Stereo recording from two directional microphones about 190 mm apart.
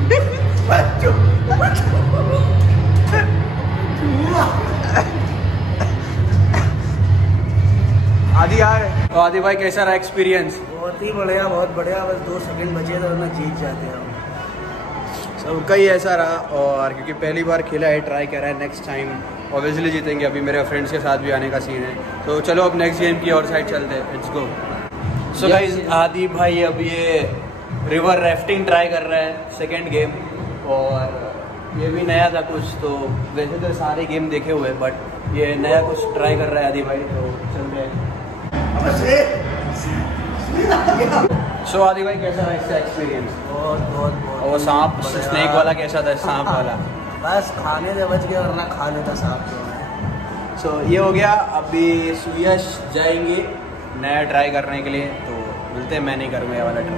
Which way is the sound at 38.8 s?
Centre (ahead or behind).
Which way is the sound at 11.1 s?
15° left (ahead or behind).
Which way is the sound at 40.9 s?
Centre (ahead or behind).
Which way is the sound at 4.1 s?
Centre (ahead or behind).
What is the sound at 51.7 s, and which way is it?
Music, 15° right (ahead or behind).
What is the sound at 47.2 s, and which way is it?
A man's voice, 15° left (ahead or behind).